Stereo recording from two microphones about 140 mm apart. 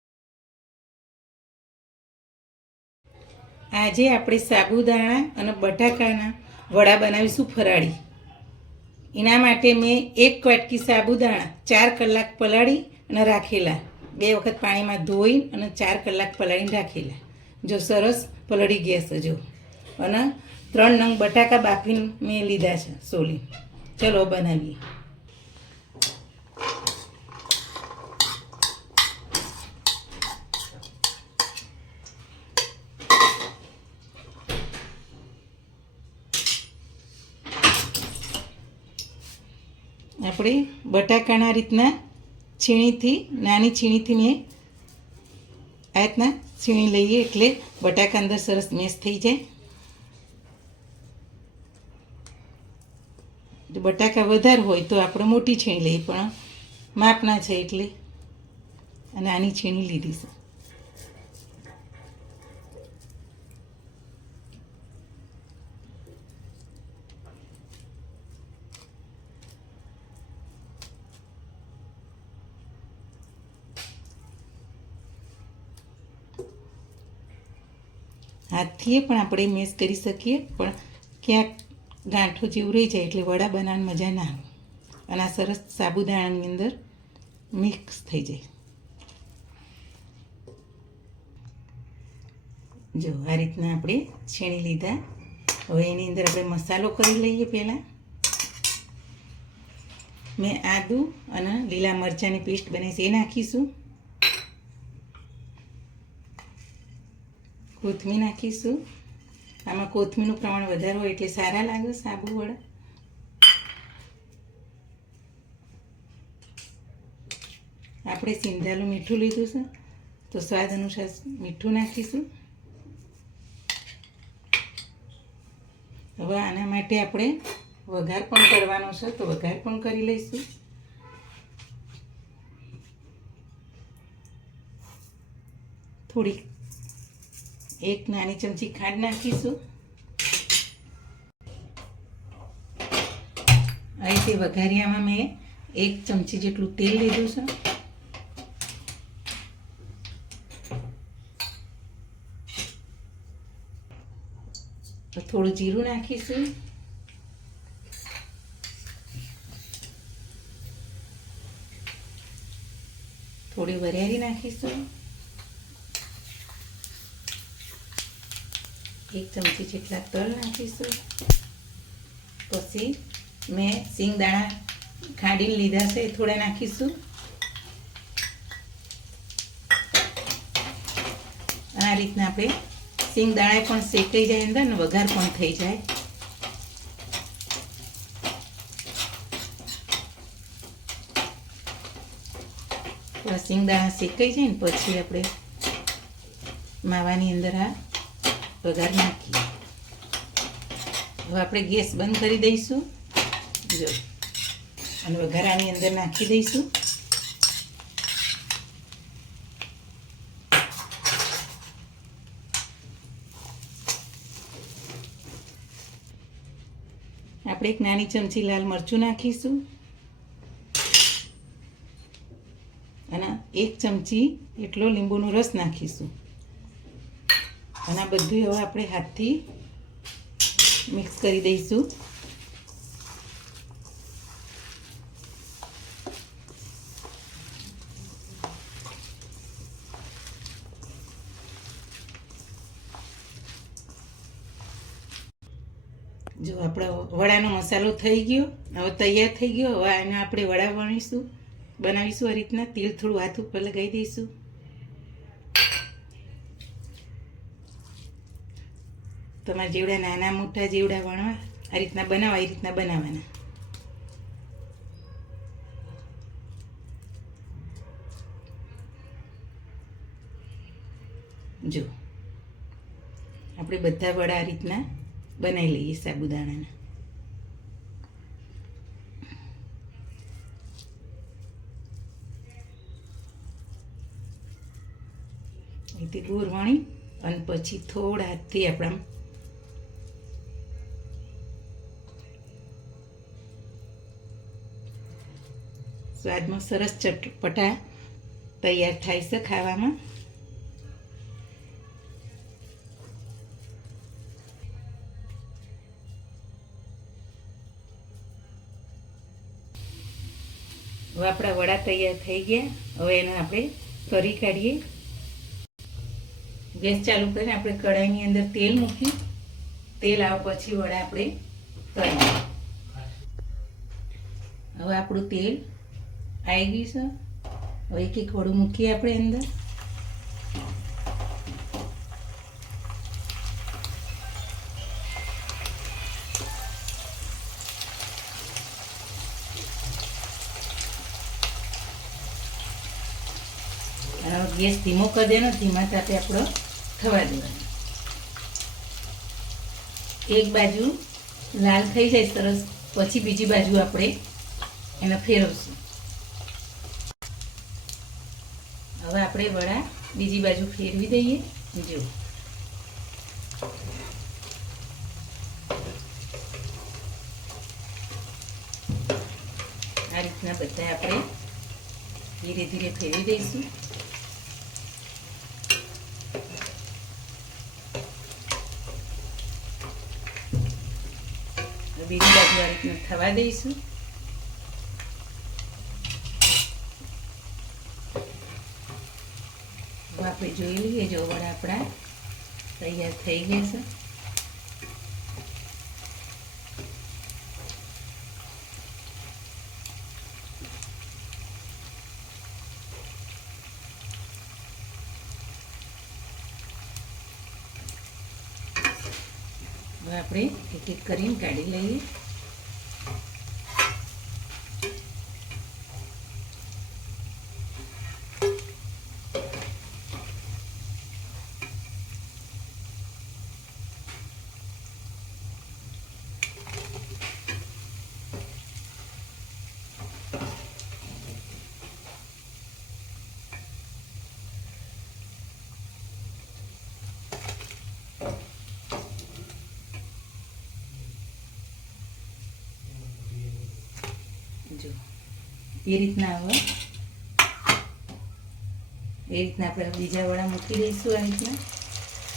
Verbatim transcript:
આજે આપણે સાબુદાણા અને બટાકાના વડા બનાવીશું ફરાળી. એના માટે મેં એક વાટકી સાબુદાણા ચાર કલાક પલાળી અને રાખેલા, બે વખત પાણીમાં ધોઈ અને ચાર કલાક પલાળીને રાખેલા. જો સરસ પલળી ગયા છે જો. અને ત્રણ નંગ બટાકા બાફીને મેં લીધા છે સોલી. ચલો બનાવીએ. આપણે બટાકાના રીતના છીણીથી નાની છીણીથી મેં આ રીતના છીણી લઈએ એટલે બટાકા અંદર સરસ મેશ થઈ જાય. જો બટાકા વધારે હોય તો આપણે મોટી છીણી લઈએ, પણ માપના છે એટલે નાની છીણી લીધી છે. હાથથી પણ આપણે મેશ કરી શકીએ, પણ ક્યાંક ગાંઠો જેવું રહી જાય એટલે વડા બનાવવાની મજા ના આવે. અને આ સરસ સાબુદાણાની અંદર મિક્સ થઈ જાય. જો આ રીતના આપણે છીણી લીધા. હવે એની અંદર આપણે મસાલો કરી લઈએ. પહેલાં મેં આદું અને લીલા મરચાંની પેસ્ટ બનાવી છે એ નાખીશું. કોથમીર નાખીશું. આમાં કોથમીરનું પ્રમાણ વધારે હોય એટલે સારા લાગે સાબુ વડા. આપણે સિંધાલું મીઠું લીધું છે તો સ્વાદ અનુસાર મીઠું નાખીશું. હવે આના માટે આપણે વઘાર પણ કરવાનો છે તો વઘાર પણ કરી લઈશું. થોડીક એક નાની ચમચી ખાંડ નાખીશું. આ રીતે વઘારિયામાં મેં એક ચમચી જેટલું તેલ લીધું છે. થોડું જીરું નાખીશું. થોડી વરિયાળી નાખીશું. એક ચમચી જેટલા તલ નાખીશું. પછી મેં સિંગદાણા ખાંડીને લીધા છે એ થોડા નાખીશું. આ રીતના આપણે સિંગદાણા પણ શેકાઈ જાય અંદર ને વઘાર પણ થઈ જાય. સિંગદાણા શેકાઈ જાય ને પછી આપણે માવાની અંદર આ વઘાર નાખીએ. હવે આપણે ગેસ બંધ કરી દઈશું. જો અને વઘારાની અંદર નાખી દઈશું. આપણે એક નાની ચમચી લાલ મરચું નાખીશું અને એક ચમચી એટલો લીંબુનો રસ નાખીશું. અને આ બધું હવે આપણે હાથથી મિક્સ કરી દઈશું. જો આપણો વડાનો મસાલો થઈ ગયો, હવે તૈયાર થઈ ગયો. હવે આને આપણે વડા વણીશું, બનાવીશું આ રીતના. તેલ થોડું હાથ ઉપર લગાવી દઈશું. તમારે જેવડા નાના મોટા જેવડા વણવા આ રીતના બનાવવા, એ રીતના બનાવવાના. જો આપણે બધા વડા આ રીતના બનાવી લઈએ સાબુદાણાના. અહીંથી ગોળ વણી અને પછી થોડા હાથથી આપણા સ્વાદમાં સરસ ચટપટા તૈયાર થાય છે ખાવામાં. હવે આપણા વડા તૈયાર થઈ ગયા. હવે એને આપણે કરી કાઢીએ. ગેસ ચાલુ કરીને આપણે કઢાઈની અંદર તેલ મૂકી, તેલ આવ્યા પછી વડા આપણે તળીએ. હવે આપણું તેલ આવી ગયું છે. હવે એક એક વડું મૂકીએ આપણે અંદર. ગેસ ધીમો કરી દેવાનો, ધીમા સાથે આપણો થવા દેવાનો. એક બાજુ લાલ થઈ જાય સરસ, પછી બીજી બાજુ આપણે એને ફેરવશું. હવે આપણે વડા બીજી બાજુ ફેરવી દઈએ. જો આ રીતના બધા આપણે ધીરે ધીરે ફેરવી દઈશું. બીજી બાજુ આ રીતના થવા દઈશું. હવે આપણે જોઈ લઈએ. જો વડા આપણા તૈયાર થઈ ગયા છે. હવે આપણે એક એક કરીને કાઢી લઈએ. જો એ રીતના હવે એ રીતના આપણે બીજા વડા મૂકી દઈશું. આ રીતના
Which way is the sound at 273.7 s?
70° right (ahead or behind).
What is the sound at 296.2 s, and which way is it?
A woman's voice, 65° right (ahead or behind).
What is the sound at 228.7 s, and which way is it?
Speech, 65° right (ahead or behind).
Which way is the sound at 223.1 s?
70° right (ahead or behind).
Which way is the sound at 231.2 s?
60° right (ahead or behind).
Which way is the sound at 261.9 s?
75° right (ahead or behind).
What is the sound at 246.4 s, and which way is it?
Speech, 70° right (ahead or behind).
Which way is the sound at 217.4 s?
60° right (ahead or behind).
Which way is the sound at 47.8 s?
55° right (ahead or behind).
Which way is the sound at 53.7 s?
55° right (ahead or behind).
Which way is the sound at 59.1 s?
55° right (ahead or behind).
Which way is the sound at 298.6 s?
65° right (ahead or behind).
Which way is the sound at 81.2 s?
55° right (ahead or behind).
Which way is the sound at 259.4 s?
75° right (ahead or behind).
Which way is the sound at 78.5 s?
55° right (ahead or behind).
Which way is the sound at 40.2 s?
55° right (ahead or behind).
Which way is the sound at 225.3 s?
70° right (ahead or behind).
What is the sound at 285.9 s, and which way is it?
Speech, 65° right (ahead or behind).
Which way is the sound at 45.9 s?
55° right (ahead or behind).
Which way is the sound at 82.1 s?
50° right (ahead or behind).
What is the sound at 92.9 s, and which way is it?
Speech, 55° right (ahead or behind).